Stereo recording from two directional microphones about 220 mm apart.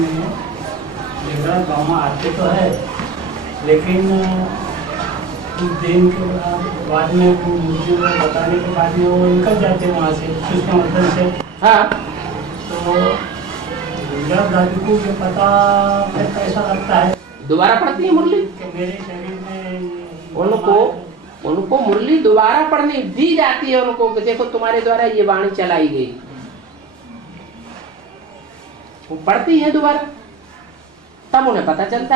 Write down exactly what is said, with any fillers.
गाँव में आते तो है, लेकिन कुछ दिन के बाद में मुझे बताने के बाद में वो निकल जाते हैं वहाँ से उसके मतलब से। हाँ, तो जब दादी को ये पता फिर कैसा लगता है। दोबारा पढ़ती है मुरली कि मेरे शरीर में उनको उनको मुरली दोबारा पढ़ने दी जाती है उनको, देखो तुम्हारे द्वारा ये वाणी चलाई गई, वो पढ़ती है दोबारा, तब उन्हें पता चलता है।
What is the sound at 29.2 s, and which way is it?
Speech, 20° right (ahead or behind).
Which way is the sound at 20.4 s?
20° right (ahead or behind).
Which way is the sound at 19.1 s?
25° right (ahead or behind).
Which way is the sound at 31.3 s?
20° right (ahead or behind).